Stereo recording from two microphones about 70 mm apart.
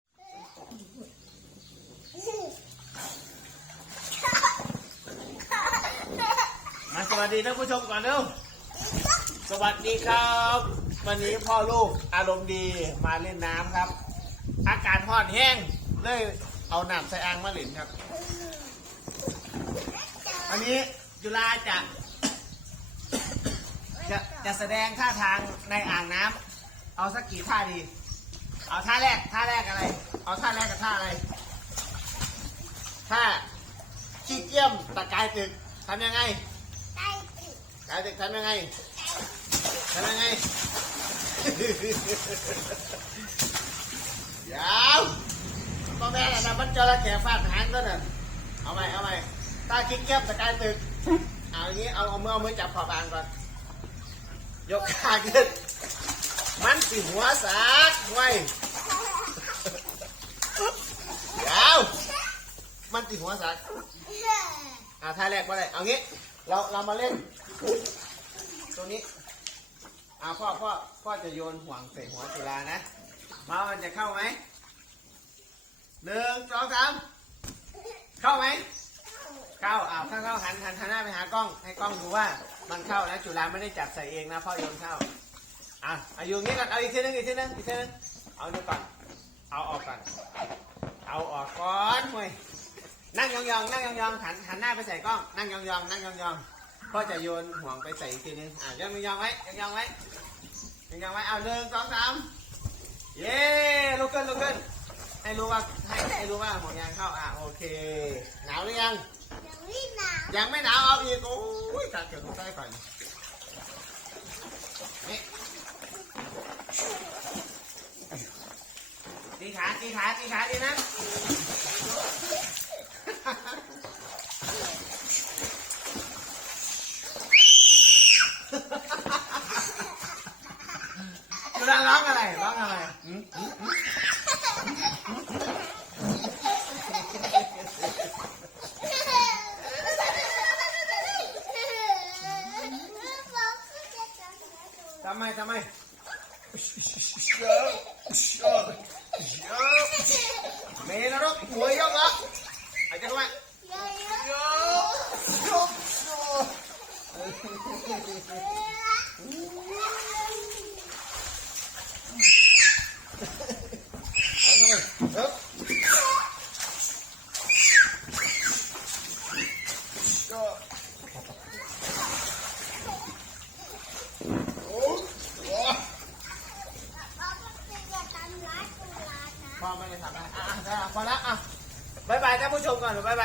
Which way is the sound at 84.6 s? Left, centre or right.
Centre.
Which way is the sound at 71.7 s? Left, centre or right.
Centre.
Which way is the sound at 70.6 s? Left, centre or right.
Centre.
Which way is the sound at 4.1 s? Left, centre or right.
Left.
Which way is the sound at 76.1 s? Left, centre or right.
Centre.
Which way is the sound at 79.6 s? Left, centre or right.
Centre.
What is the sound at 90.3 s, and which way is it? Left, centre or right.
Dog, left.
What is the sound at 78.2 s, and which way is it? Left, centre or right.
Speech, centre.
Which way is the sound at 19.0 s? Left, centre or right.
Left.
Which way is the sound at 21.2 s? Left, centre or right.
Centre.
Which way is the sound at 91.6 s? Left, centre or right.
Centre.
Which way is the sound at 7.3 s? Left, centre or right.
Centre.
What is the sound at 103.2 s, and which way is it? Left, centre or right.
A woman's voice, centre.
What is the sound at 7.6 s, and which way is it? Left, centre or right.
A man's voice, centre.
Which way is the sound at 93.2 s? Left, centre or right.
Centre.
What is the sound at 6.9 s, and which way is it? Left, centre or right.
Chicken, left.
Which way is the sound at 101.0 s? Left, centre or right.
Centre.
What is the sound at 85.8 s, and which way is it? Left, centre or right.
Speech, centre.